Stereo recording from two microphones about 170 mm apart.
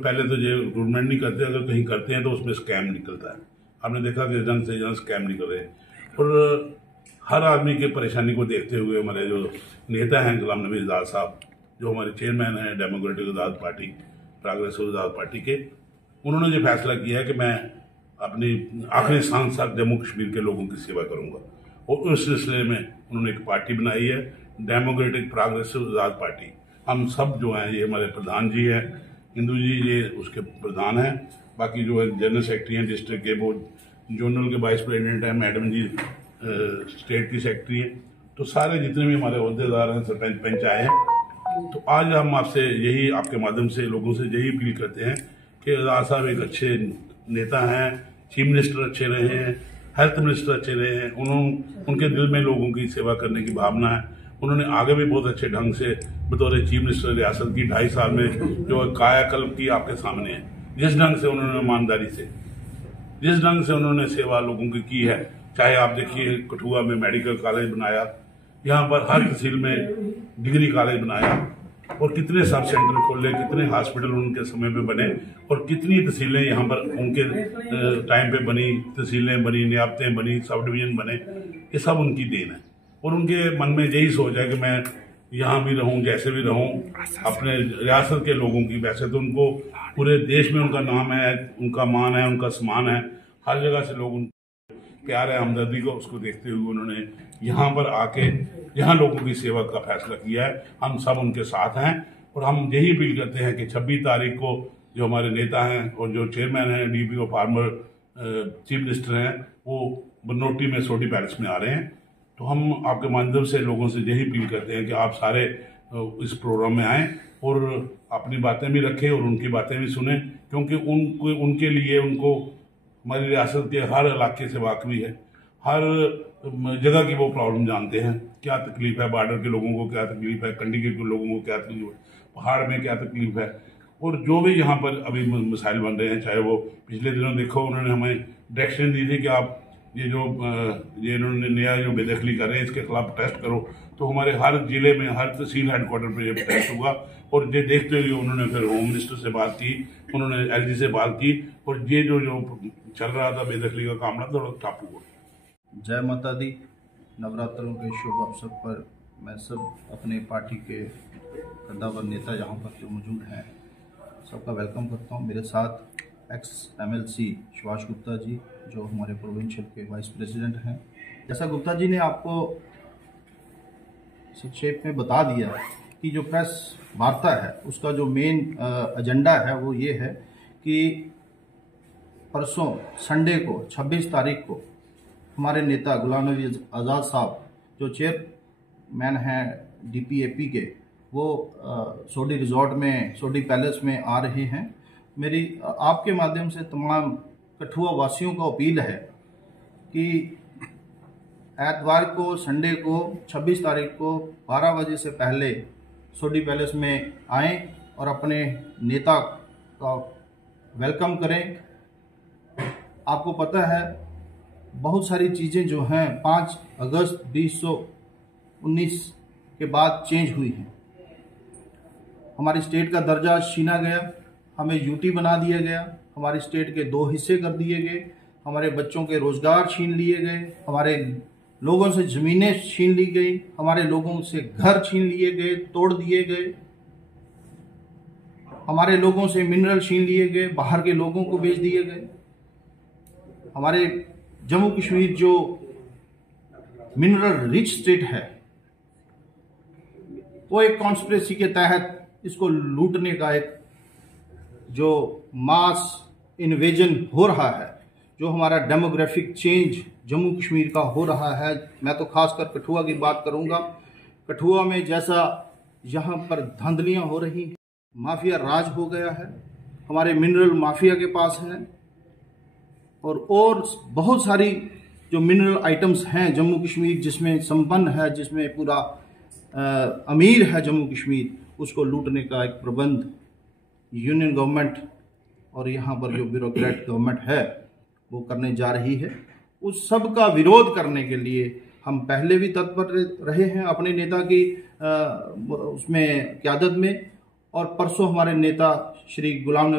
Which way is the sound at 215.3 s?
35° left (ahead or behind).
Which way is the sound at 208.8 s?
30° left (ahead or behind).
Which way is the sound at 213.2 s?
30° left (ahead or behind).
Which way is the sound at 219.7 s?
30° left (ahead or behind).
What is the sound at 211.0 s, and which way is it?
A man's voice, 35° left (ahead or behind).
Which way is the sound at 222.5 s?
30° left (ahead or behind).